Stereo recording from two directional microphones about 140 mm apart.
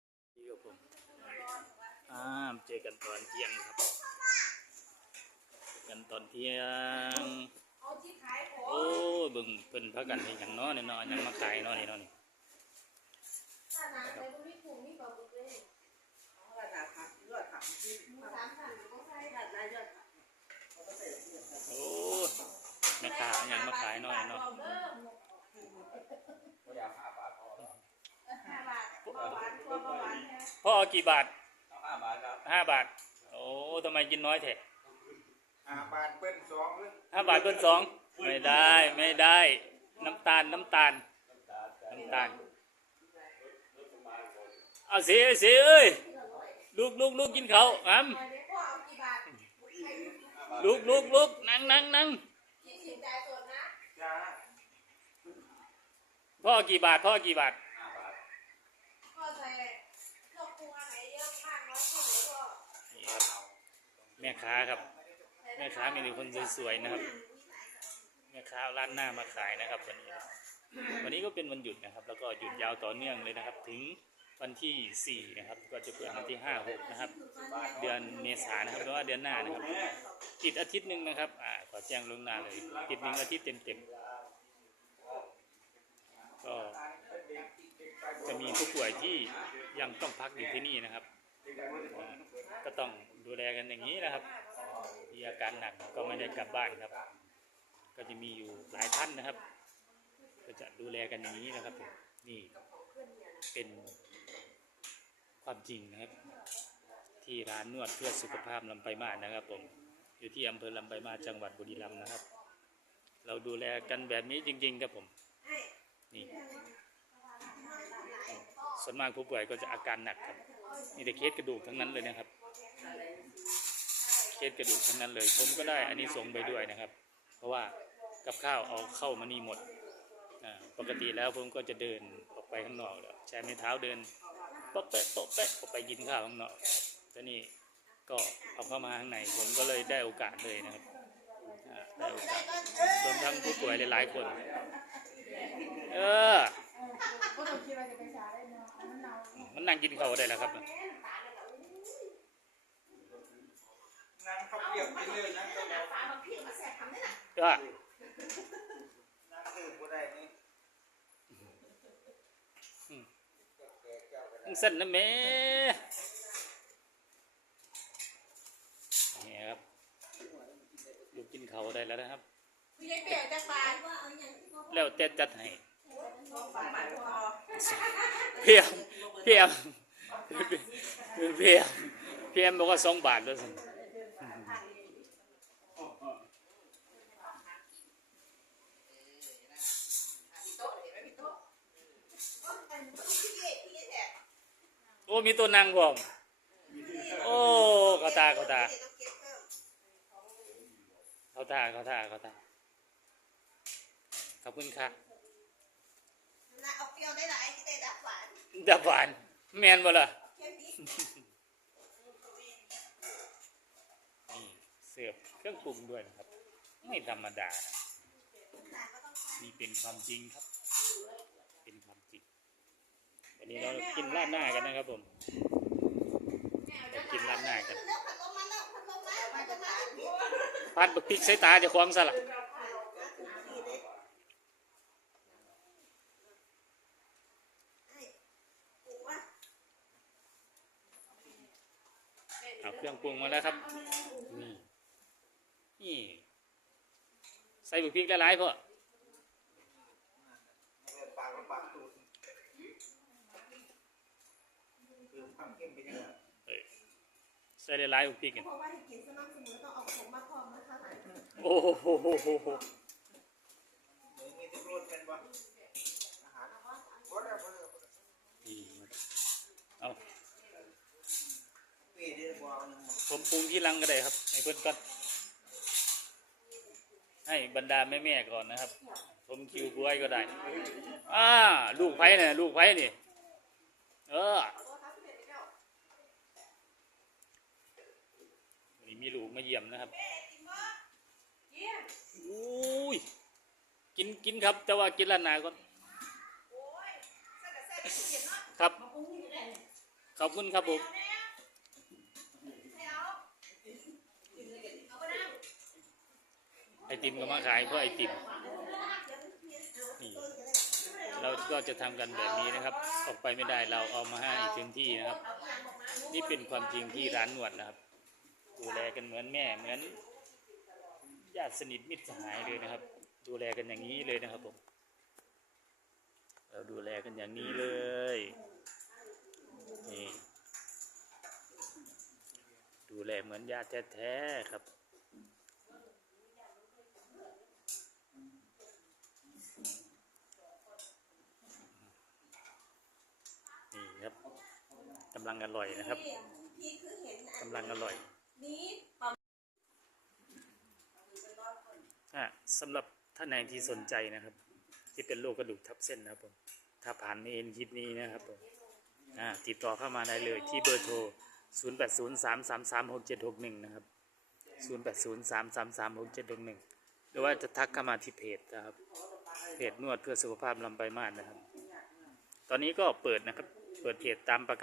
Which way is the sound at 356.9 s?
5° left (ahead or behind).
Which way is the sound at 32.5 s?
15° left (ahead or behind).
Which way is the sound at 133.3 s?
15° left (ahead or behind).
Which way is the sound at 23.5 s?
10° left (ahead or behind).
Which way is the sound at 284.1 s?
25° left (ahead or behind).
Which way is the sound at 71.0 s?
20° left (ahead or behind).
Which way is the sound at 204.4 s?
20° left (ahead or behind).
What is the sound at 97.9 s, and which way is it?
A man's voice, 20° left (ahead or behind).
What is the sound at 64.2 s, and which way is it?
A man's voice, 15° left (ahead or behind).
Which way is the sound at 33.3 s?
20° left (ahead or behind).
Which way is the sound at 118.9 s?
20° left (ahead or behind).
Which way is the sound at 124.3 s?
15° left (ahead or behind).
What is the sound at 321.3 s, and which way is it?
Speech, 25° left (ahead or behind).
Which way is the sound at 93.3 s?
15° left (ahead or behind).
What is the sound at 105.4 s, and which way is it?
Speech, 20° left (ahead or behind).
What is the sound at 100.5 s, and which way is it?
A man's voice, 20° left (ahead or behind).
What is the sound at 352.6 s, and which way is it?
Speech, 15° left (ahead or behind).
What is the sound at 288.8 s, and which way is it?
Speech, 20° left (ahead or behind).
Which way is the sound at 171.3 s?
20° left (ahead or behind).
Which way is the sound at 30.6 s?
20° left (ahead or behind).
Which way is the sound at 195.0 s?
15° left (ahead or behind).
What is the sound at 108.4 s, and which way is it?
A man's voice, 15° left (ahead or behind).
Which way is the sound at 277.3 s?
20° left (ahead or behind).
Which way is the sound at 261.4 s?
25° left (ahead or behind).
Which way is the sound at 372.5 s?
10° left (ahead or behind).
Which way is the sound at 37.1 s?
15° left (ahead or behind).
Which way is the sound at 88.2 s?
20° left (ahead or behind).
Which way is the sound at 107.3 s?
15° left (ahead or behind).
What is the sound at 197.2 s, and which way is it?
Speech, 20° left (ahead or behind).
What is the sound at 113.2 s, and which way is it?
Speech, 20° left (ahead or behind).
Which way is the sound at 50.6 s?
20° left (ahead or behind).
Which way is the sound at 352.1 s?
15° left (ahead or behind).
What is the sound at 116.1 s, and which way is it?
Speech, 20° left (ahead or behind).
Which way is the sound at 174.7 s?
20° left (ahead or behind).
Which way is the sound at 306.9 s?
25° left (ahead or behind).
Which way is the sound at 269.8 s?
25° left (ahead or behind).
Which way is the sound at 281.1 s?
20° left (ahead or behind).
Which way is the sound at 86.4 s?
20° left (ahead or behind).